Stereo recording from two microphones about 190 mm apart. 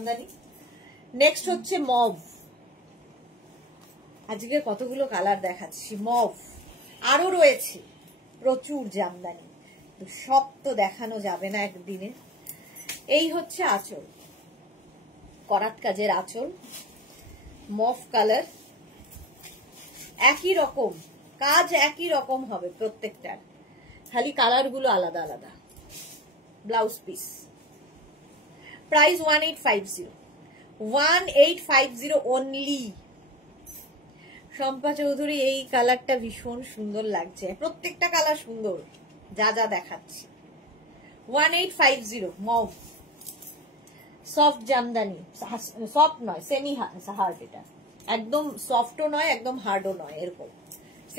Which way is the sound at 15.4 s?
25° right (ahead or behind).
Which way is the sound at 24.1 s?
20° right (ahead or behind).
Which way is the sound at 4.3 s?
20° right (ahead or behind).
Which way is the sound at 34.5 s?
25° right (ahead or behind).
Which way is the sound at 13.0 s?
20° right (ahead or behind).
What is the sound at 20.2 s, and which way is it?
A woman's voice, 25° right (ahead or behind).